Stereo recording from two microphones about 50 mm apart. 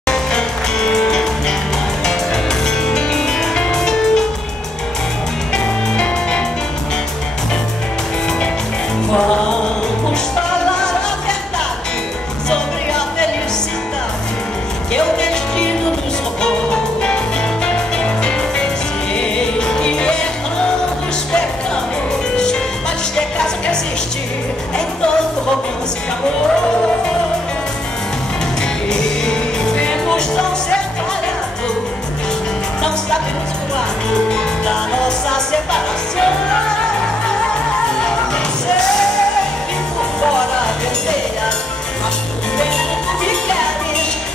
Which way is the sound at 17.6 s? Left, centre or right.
Centre.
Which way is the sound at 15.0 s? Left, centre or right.
Centre.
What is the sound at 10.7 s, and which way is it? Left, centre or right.
Music, centre.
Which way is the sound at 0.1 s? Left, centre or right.
Centre.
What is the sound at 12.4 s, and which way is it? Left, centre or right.
Music, centre.